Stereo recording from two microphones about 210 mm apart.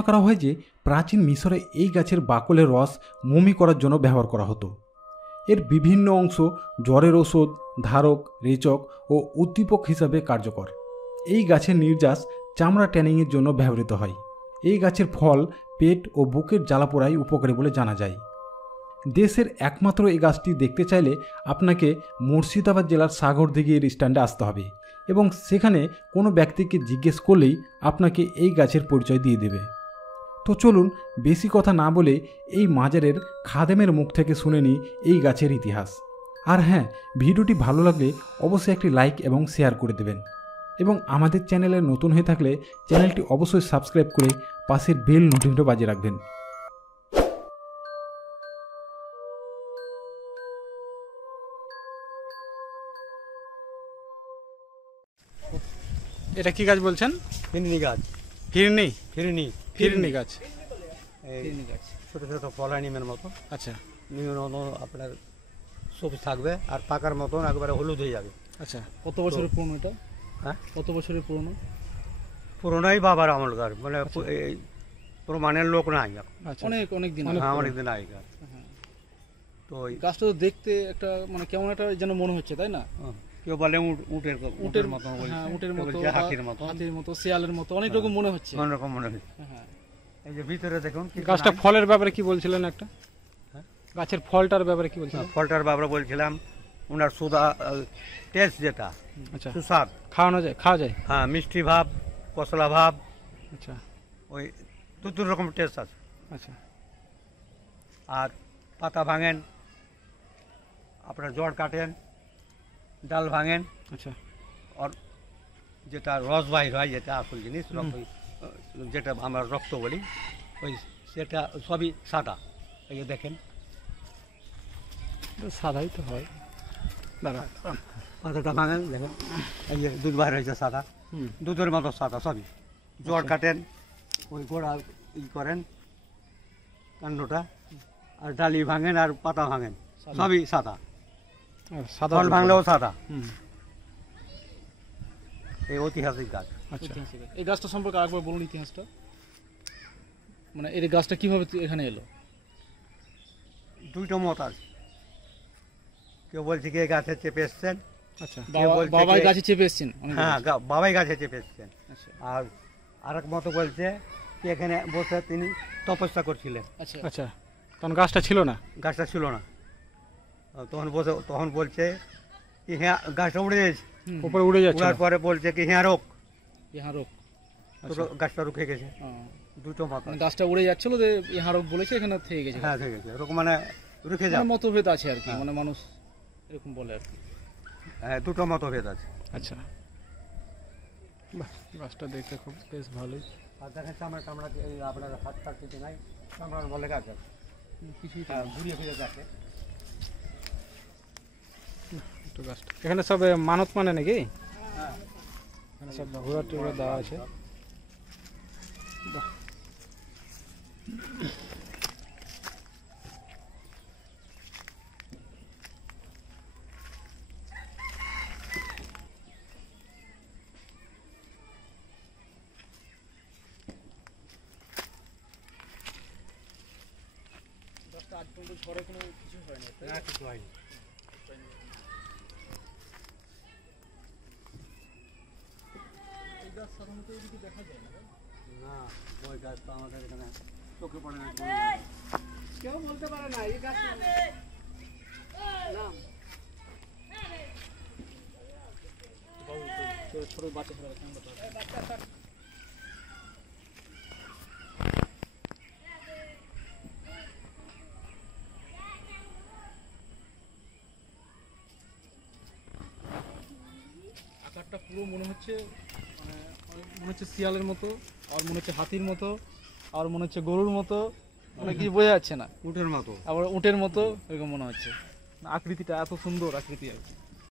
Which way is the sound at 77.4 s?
20° right (ahead or behind).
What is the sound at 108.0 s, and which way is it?
A man's voice, 15° right (ahead or behind).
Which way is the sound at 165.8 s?
25° right (ahead or behind).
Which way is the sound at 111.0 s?
10° right (ahead or behind).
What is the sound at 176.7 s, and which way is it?
Speech, 45° right (ahead or behind).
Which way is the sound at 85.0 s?
40° right (ahead or behind).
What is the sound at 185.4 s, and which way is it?
Speech, 50° right (ahead or behind).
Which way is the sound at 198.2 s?
30° right (ahead or behind).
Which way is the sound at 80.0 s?
40° right (ahead or behind).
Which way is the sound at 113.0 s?
20° right (ahead or behind).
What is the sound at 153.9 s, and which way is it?
A man's voice, 5° right (ahead or behind).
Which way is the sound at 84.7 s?
60° right (ahead or behind).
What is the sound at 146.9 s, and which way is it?
Speech, 30° right (ahead or behind).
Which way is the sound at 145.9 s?
15° right (ahead or behind).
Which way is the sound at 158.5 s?
45° right (ahead or behind).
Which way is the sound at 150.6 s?
50° right (ahead or behind).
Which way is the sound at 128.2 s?
10° left (ahead or behind).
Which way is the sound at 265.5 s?
55° right (ahead or behind).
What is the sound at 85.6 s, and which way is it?
Speech, 50° right (ahead or behind).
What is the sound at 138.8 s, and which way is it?
A man's voice, 5° right (ahead or behind).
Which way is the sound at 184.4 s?
50° right (ahead or behind).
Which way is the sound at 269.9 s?
25° right (ahead or behind).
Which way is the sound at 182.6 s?
15° right (ahead or behind).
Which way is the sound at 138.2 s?
10° right (ahead or behind).